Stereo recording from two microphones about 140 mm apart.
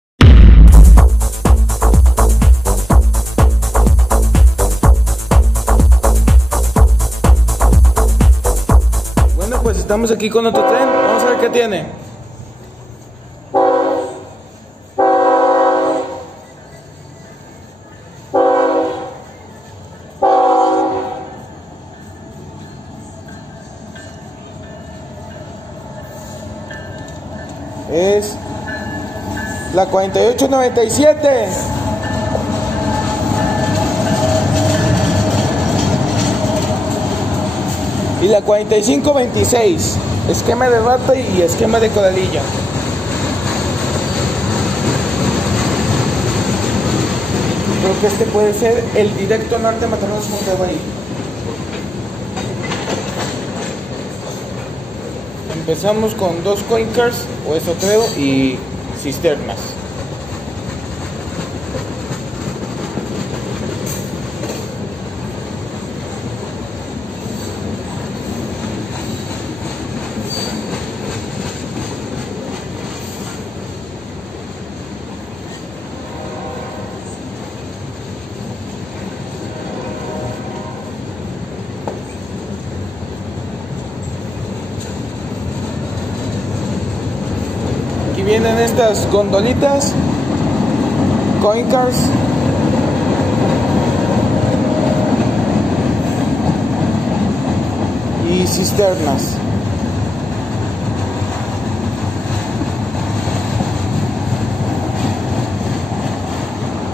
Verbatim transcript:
Pues estamos aquí con otro tren, vamos a ver qué tiene. Es la cuarenta y ocho noventa y siete. Y la cuarenta y cinco veintiséis, esquema de rata y esquema de coralilla. Creo que este puede ser el directo norte Matamoros Monterrey. Empezamos con dos coincars, o eso creo, y cisternas. Vienen estas gondolitas, coincars, y cisternas.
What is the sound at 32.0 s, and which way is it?
Train, 15° left (ahead or behind).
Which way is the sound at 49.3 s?
5° right (ahead or behind).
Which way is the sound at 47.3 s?
10° right (ahead or behind).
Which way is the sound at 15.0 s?
35° left (ahead or behind).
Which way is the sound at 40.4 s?
10° right (ahead or behind).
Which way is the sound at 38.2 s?
45° left (ahead or behind).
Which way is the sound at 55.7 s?
10° left (ahead or behind).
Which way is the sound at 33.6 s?
Centre (ahead or behind).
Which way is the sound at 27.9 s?
30° left (ahead or behind).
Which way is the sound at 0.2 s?
Centre (ahead or behind).